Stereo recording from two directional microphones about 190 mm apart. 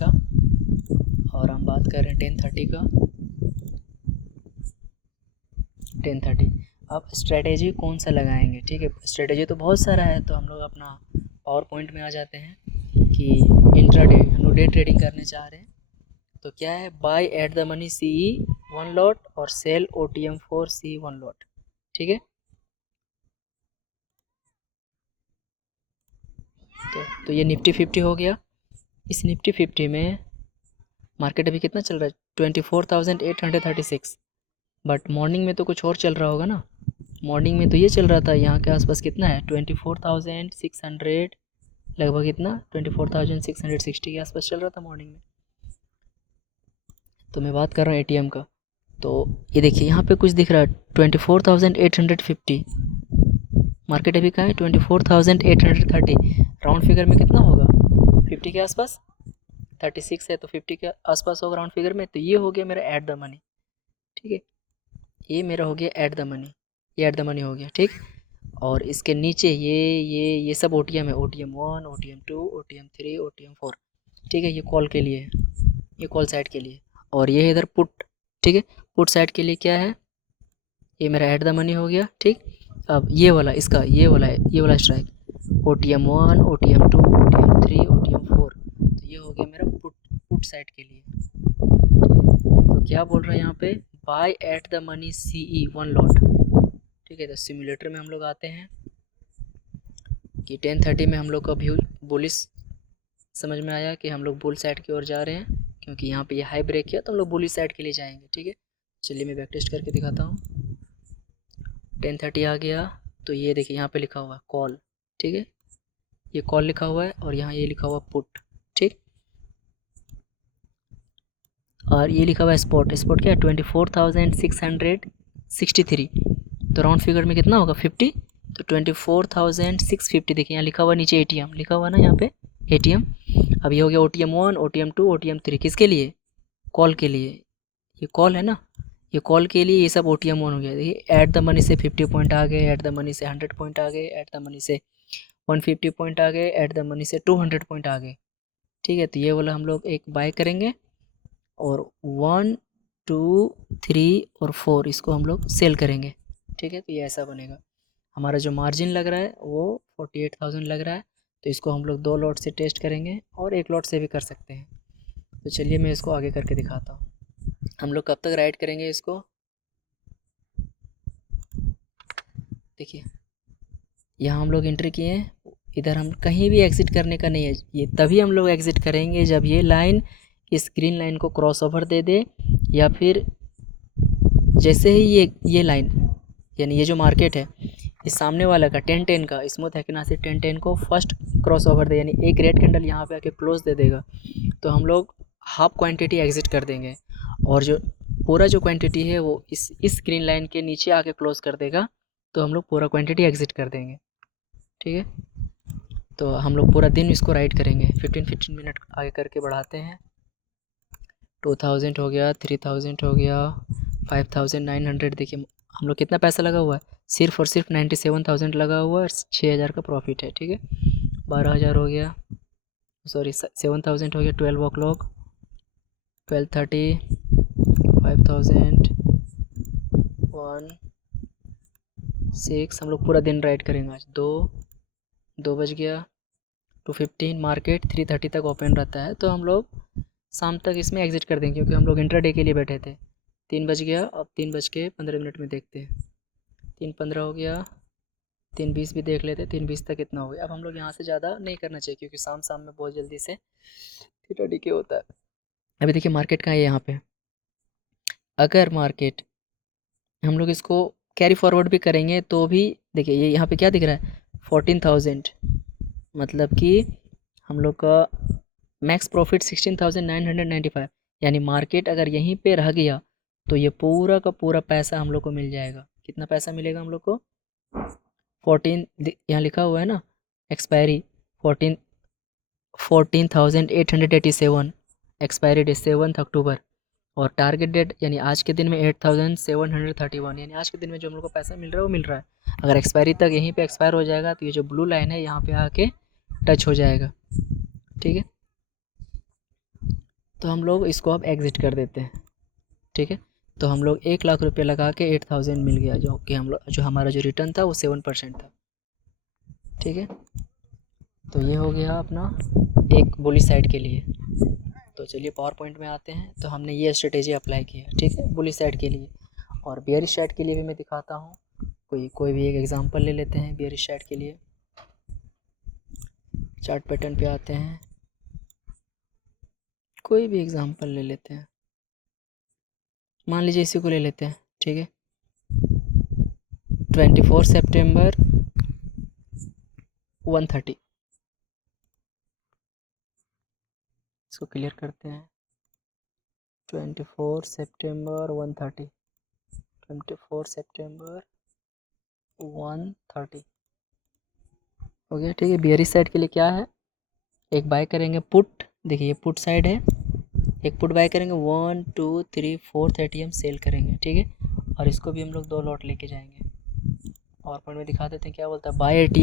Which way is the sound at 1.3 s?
35° left (ahead or behind).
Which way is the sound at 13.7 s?
40° left (ahead or behind).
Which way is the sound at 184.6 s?
45° left (ahead or behind).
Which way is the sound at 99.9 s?
55° left (ahead or behind).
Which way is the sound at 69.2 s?
45° left (ahead or behind).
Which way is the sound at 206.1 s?
50° left (ahead or behind).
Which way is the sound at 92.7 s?
50° left (ahead or behind).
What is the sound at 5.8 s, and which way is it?
Speech, 40° left (ahead or behind).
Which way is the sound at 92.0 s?
50° left (ahead or behind).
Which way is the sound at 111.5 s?
50° left (ahead or behind).